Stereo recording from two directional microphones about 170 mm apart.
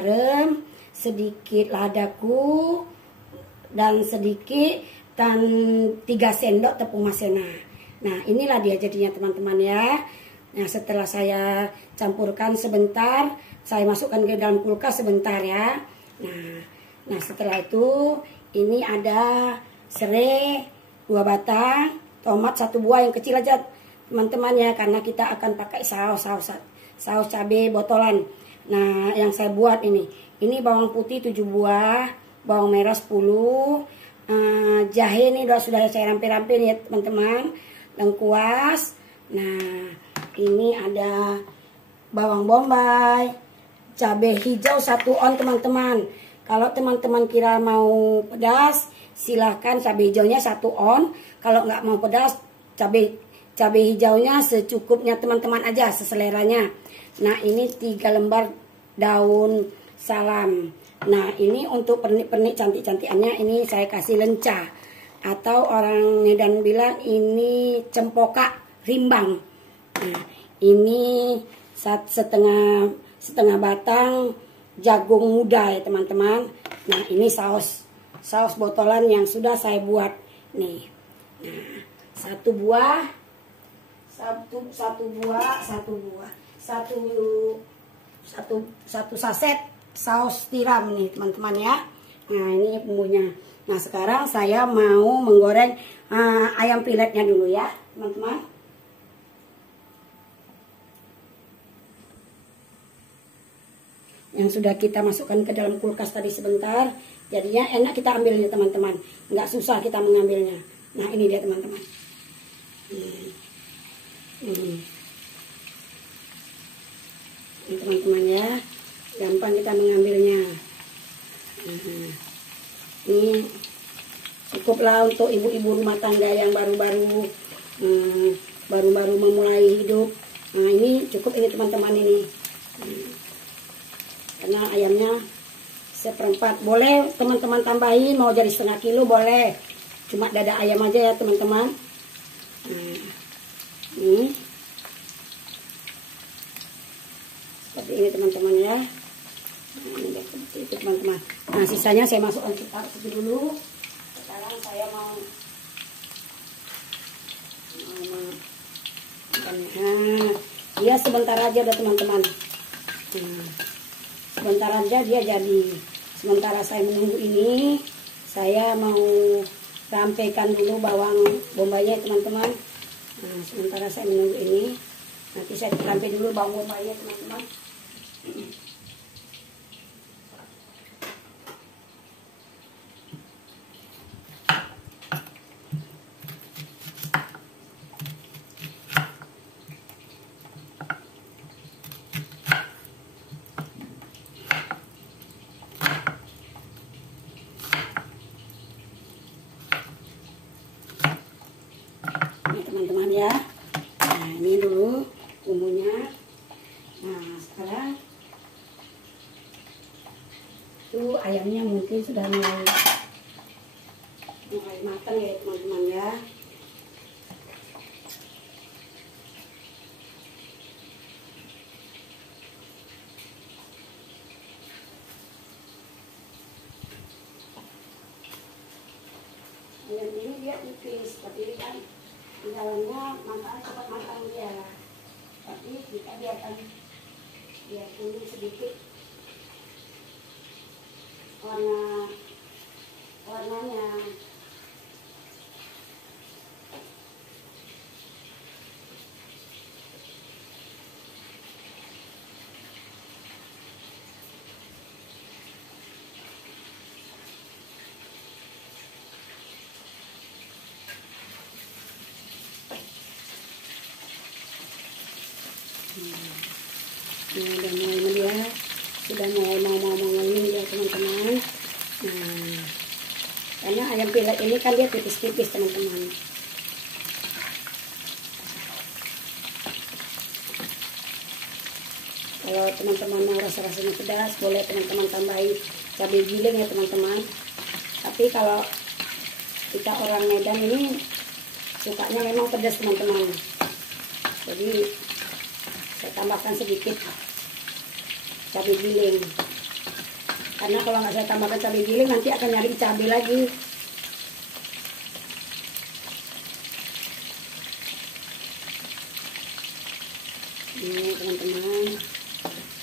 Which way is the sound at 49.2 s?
45° right (ahead or behind).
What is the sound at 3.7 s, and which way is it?
Speech, 45° right (ahead or behind).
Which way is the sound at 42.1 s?
25° right (ahead or behind).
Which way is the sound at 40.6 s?
35° right (ahead or behind).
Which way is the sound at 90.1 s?
25° right (ahead or behind).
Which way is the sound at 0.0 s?
45° right (ahead or behind).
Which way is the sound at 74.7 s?
35° right (ahead or behind).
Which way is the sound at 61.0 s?
35° right (ahead or behind).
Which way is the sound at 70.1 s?
35° right (ahead or behind).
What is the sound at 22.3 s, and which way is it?
Speech, 50° right (ahead or behind).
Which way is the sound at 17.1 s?
50° right (ahead or behind).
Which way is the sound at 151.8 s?
55° right (ahead or behind).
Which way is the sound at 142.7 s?
40° right (ahead or behind).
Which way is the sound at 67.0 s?
55° right (ahead or behind).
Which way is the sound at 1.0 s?
45° right (ahead or behind).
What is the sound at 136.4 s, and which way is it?
Speech, 35° right (ahead or behind).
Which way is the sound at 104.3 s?
70° right (ahead or behind).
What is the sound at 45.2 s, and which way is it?
Speech, 20° right (ahead or behind).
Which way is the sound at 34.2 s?
50° right (ahead or behind).